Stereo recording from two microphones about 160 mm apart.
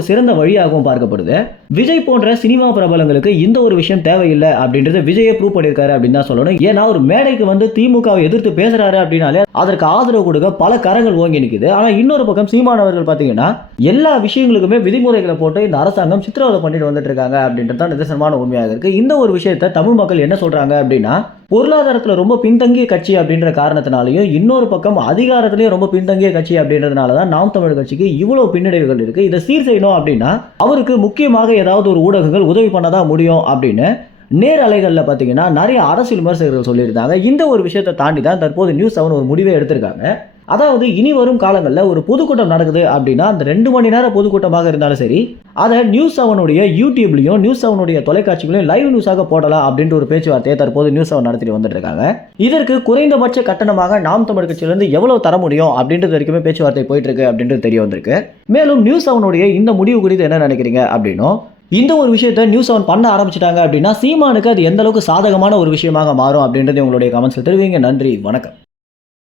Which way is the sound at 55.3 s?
5° left (ahead or behind).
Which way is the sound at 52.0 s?
35° left (ahead or behind).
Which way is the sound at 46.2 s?
45° left (ahead or behind).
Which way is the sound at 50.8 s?
15° left (ahead or behind).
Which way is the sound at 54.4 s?
5° right (ahead or behind).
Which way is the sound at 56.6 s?
20° left (ahead or behind).